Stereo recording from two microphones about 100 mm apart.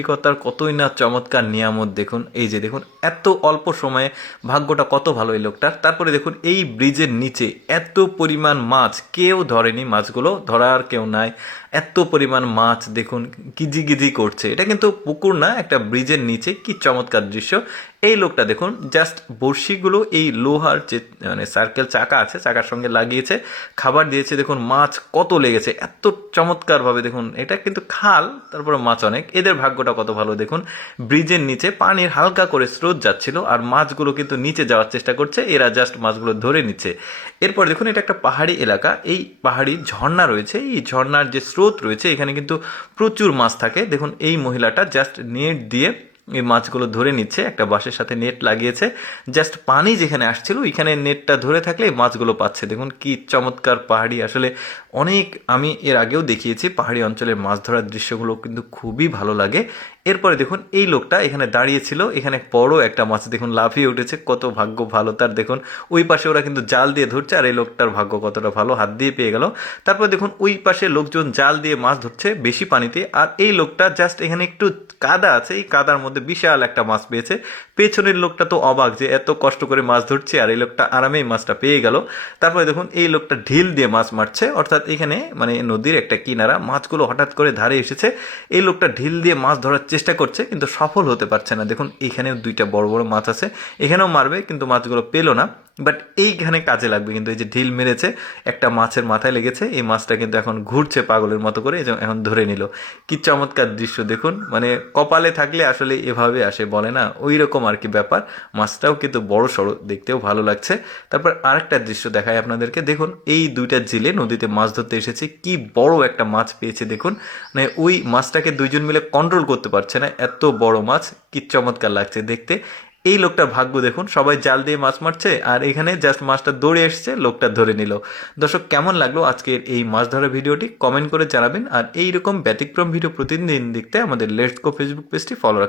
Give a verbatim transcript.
কথার কতই না চমৎকার নিয়ামত দেখুন। এই যে দেখুন এত অল্প সময়ে ভাগ্যটা কত ভালো এই লোকটার। তারপরে দেখুন এই ব্রিজের নিচে এত পরিমাণ মাছ, কেউ ধরেনি মাছগুলো, ধরার কেউ নাই, এত পরিমাণ মাছ দেখুন গিজি গিজি করছে। এটা কিন্তু পুকুর না, একটা ব্রিজের নিচে, কি চমৎকার দৃশ্য। এই লোকটা দেখুন জাস্ট বড়শিগুলো এই লোহার যে মানে সার্কেল চাকা আছে চাকার সঙ্গে লাগিয়েছে, খাবার দিয়েছে, দেখুন মাছ কত লেগেছে এত চমৎকারভাবে। দেখুন এটা কিন্তু খাল, তারপরে মাছ অনেক। এদের ভাগ্যটা কত ভালো দেখুন, ব্রিজের নিচে পানির হালকা করে স্রোত যাচ্ছিল আর মাছগুলো কিন্তু নিচে যাওয়ার চেষ্টা করছে, এরা জাস্ট মাছগুলো ধরে নিচ্ছে। এরপর দেখুন এটা একটা পাহাড়ি এলাকা, এই পাহাড়ি ঝর্ণা রয়েছে, এই ঝর্ণার যে স্রোত রয়েছে এখানে কিন্তু প্রচুর মাছ থাকে। দেখুন এই মহিলাটা জাস্ট নেট দিয়ে এই মাছগুলো ধরে নিচ্ছে, একটা বাঁশের সাথে নেট লাগিয়েছে, জাস্ট পানি যেখানে আসছিল ওইখানে নেটটা ধরে থাকলে এই মাছগুলো পাচ্ছে। দেখুন কি চমৎকার পাহাড়ি, আসলে অনেক, আমি এর আগেও দেখিয়েছি পাহাড়ি অঞ্চলের মাছ ধরার দৃশ্যগুলো কিন্তু খুবই ভালো লাগে। এরপরে দেখুন এই লোকটা এখানে দাঁড়িয়েছিল, এখানে বড় একটা মাছ দেখুন লাফিয়ে উঠেছে, কত ভাগ্য ভালো তার। দেখুন ওই পাশে ওরা কিন্তু জাল দিয়ে ধরছে আর এই লোকটার ভাগ্য কতটা ভালো, হাত দিয়ে পেয়ে গেল। তারপর দেখুন ওই পাশে লোকজন জাল দিয়ে মাছ ধরছে বেশি পানিতে, আর এই লোকটা জাস্ট এখানে একটু কাদা আছে, এই কাদার মধ্যে বিশাল একটা মাছ পেয়েছে। পেছনের লোকটা তো অবাক যে এত কষ্ট করে মাছ ধরছে আর এই লোকটা আরামেই মাছটা পেয়ে গেল। তারপরে দেখুন এই লোকটা ঢিল দিয়ে মাছ মারছে, অর্থাৎ এখানে মানে নদীর একটা কিনারা, মাছগুলো হঠাৎ করে ধারে এসেছে, এই লোকটা ঢিল দিয়ে মাছ ধরার চেষ্টা করছে কিন্তু সফল হতে পারছে না। দেখুন এখানেও দুইটা বড় বড় মাছ আছে, এখানেও মারবে কিন্তু মাছগুলো পেলো না, বাট এইখানে কাজে লাগবে। কিন্তু এই যে ঢিল মেরেছে, একটা মাছের মাথায় লেগেছে, এই মাছটা কিন্তু এখন ঘুরছে পাগলের মতো করে, এখন ধরে নিল। কি চমৎকার দৃশ্য দেখুন, মানে কপালে থাকলে আসলে এভাবে আসে বলে না, ওই রকম আর কি ব্যাপার। মাছটাও কিন্তু বড় সড়ো, দেখতেও ভালো লাগছে। তারপর আরেকটা দৃশ্য দেখায় আপনাদেরকে, দেখুন এই দুইটা জেলে নদীতে মাছ ধরতে এসেছে, কি বড় একটা মাছ পেয়েছে দেখুন, মানে ওই মাছটাকে দুইজন মিলে কন্ট্রোল করতে পারছে না, এত বড় মাছ, কি চমৎকার লাগছে দেখতে। এই লোকটার ভাগ্য দেখুন, সবাই জাল দিয়ে মাছ মারছে আর এখানে জাস্ট মাছটা দৌড়ে এসছে, লোকটা ধরে নিল। দর্শক কেমন লাগলো আজকের এই মাছ ধরার ভিডিওটি কমেন্ট করে জানাবেন, আর এইরকম ব্যতিক্রম ভিডিও প্রতিদিন দেখতে আমাদের লেটস গো ফেসবুক পেজটি ফলো রাখুন।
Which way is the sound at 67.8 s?
25° left (ahead or behind).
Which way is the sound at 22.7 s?
25° left (ahead or behind).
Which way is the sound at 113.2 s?
30° left (ahead or behind).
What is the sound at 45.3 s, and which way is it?
Speech, 20° left (ahead or behind).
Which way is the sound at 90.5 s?
20° left (ahead or behind).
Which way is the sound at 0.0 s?
20° left (ahead or behind).